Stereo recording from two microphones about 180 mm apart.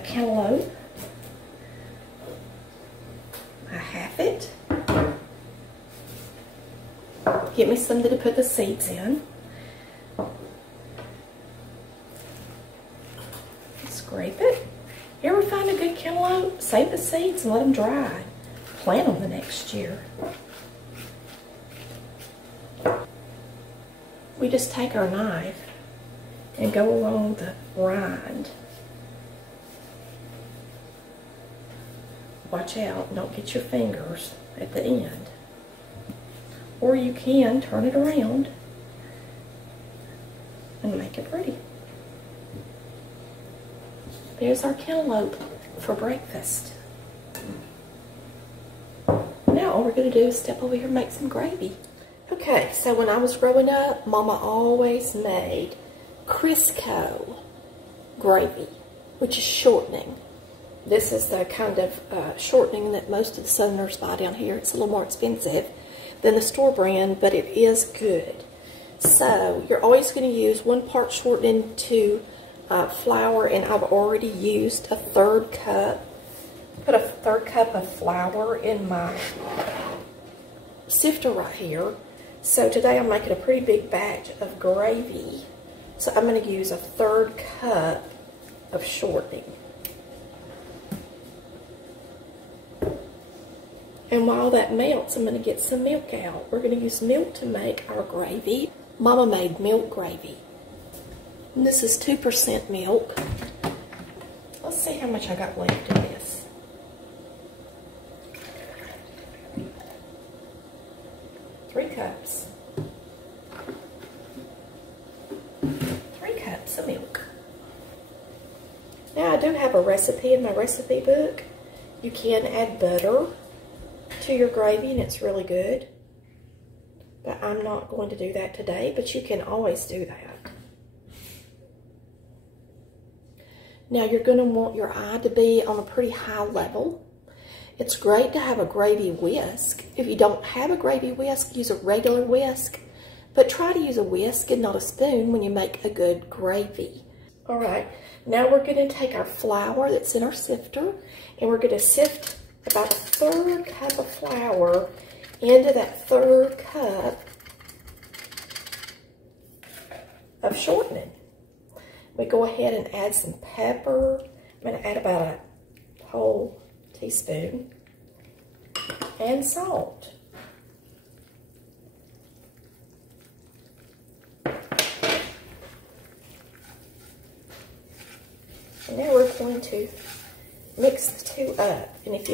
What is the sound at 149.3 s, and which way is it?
A woman's voice, 20° left (ahead or behind).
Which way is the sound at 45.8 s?
Centre (ahead or behind).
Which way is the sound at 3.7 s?
Centre (ahead or behind).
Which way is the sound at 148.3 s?
5° left (ahead or behind).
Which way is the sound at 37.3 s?
5° right (ahead or behind).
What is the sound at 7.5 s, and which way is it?
Speech, centre (ahead or behind).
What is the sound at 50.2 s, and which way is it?
A woman's voice, centre (ahead or behind).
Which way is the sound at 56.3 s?
30° left (ahead or behind).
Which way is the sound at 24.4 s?
Centre (ahead or behind).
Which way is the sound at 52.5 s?
25° left (ahead or behind).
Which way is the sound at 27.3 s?
Centre (ahead or behind).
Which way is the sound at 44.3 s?
Centre (ahead or behind).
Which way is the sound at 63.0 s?
35° left (ahead or behind).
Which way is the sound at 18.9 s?
Centre (ahead or behind).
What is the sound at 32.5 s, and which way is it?
Speech, centre (ahead or behind).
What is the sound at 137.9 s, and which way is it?
A woman's voice, 20° left (ahead or behind).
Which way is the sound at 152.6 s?
Centre (ahead or behind).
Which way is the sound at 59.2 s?
25° left (ahead or behind).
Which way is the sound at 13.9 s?
Centre (ahead or behind).